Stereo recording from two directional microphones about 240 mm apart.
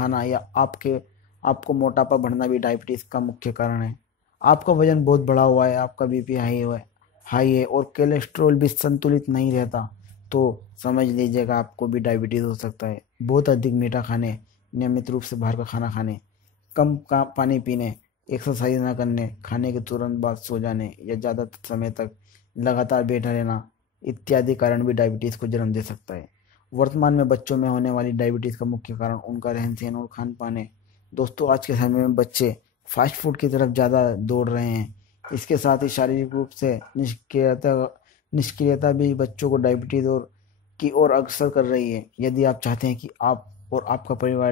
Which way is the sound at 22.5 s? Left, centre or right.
Left.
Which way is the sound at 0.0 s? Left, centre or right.
Left.